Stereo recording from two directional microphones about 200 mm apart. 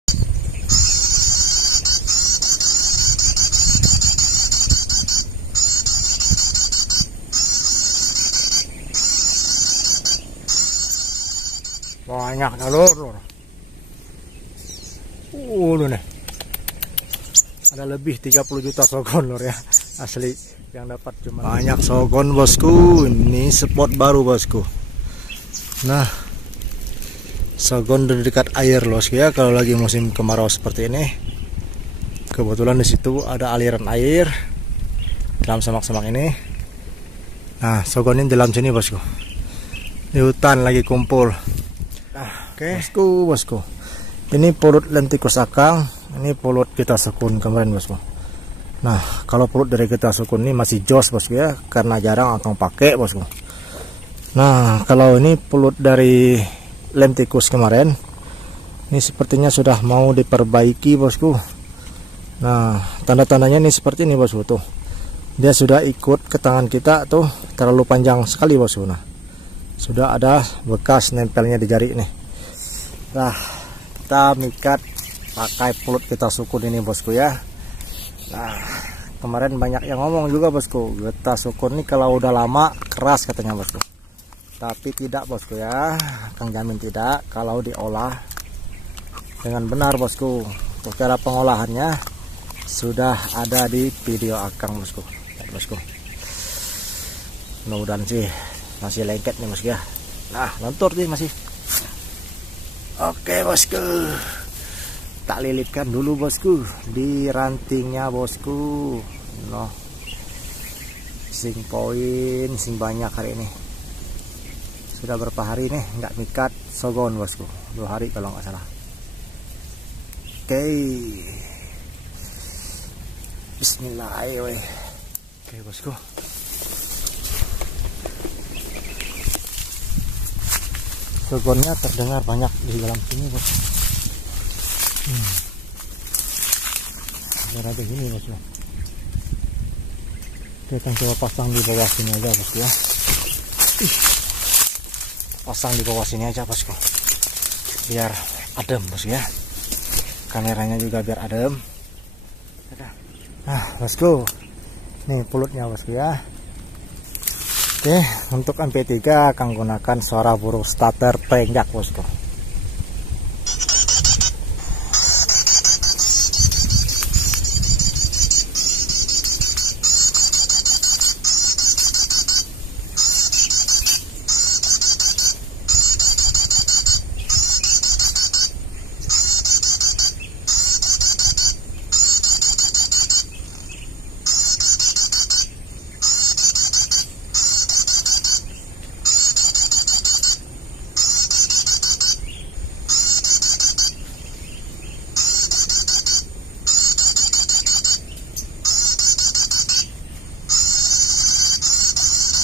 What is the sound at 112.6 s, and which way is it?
Speech, 15° right (ahead or behind).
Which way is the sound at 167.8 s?
15° left (ahead or behind).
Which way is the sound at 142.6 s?
20° left (ahead or behind).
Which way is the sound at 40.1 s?
Centre (ahead or behind).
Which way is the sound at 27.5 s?
Centre (ahead or behind).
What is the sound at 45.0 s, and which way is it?
Speech, 15° right (ahead or behind).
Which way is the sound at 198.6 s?
15° left (ahead or behind).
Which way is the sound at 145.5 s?
Centre (ahead or behind).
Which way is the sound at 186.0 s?
15° left (ahead or behind).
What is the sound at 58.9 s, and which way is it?
Speech, 25° right (ahead or behind).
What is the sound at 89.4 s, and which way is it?
Speech, 10° right (ahead or behind).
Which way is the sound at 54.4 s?
20° right (ahead or behind).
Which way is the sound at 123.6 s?
15° right (ahead or behind).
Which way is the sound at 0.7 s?
15° left (ahead or behind).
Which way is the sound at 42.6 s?
Centre (ahead or behind).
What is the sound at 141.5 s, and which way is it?
Speech, 15° left (ahead or behind).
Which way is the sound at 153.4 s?
15° left (ahead or behind).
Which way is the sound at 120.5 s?
15° right (ahead or behind).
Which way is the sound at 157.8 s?
20° left (ahead or behind).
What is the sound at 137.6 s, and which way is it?
Speech, 40° left (ahead or behind).